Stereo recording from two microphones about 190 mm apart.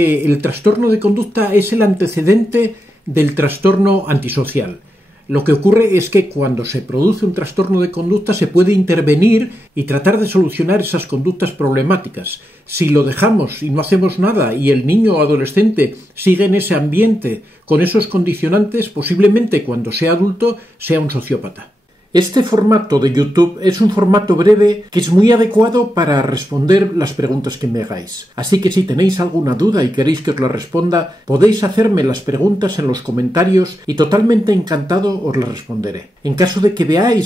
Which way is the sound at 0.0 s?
10° right (ahead or behind).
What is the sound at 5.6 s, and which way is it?
Speech, 15° right (ahead or behind).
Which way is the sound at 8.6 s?
10° right (ahead or behind).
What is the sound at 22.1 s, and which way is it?
Speech, 25° right (ahead or behind).